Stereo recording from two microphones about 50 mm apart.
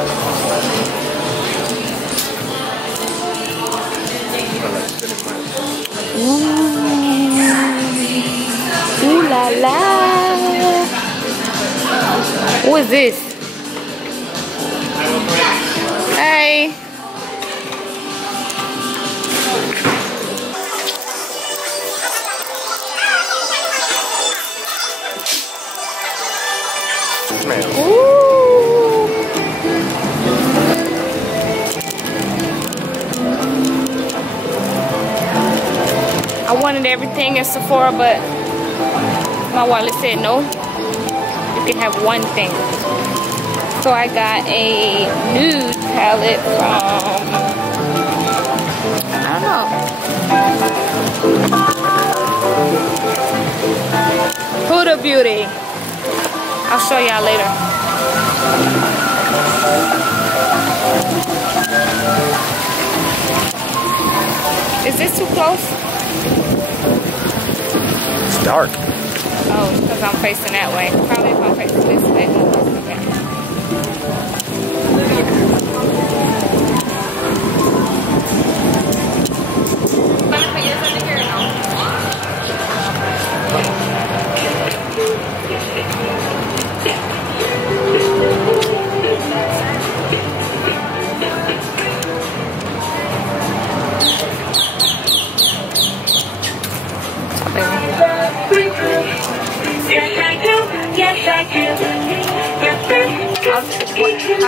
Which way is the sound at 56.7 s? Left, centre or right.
Centre.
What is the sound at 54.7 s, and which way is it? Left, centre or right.
Speech, centre.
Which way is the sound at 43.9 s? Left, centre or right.
Centre.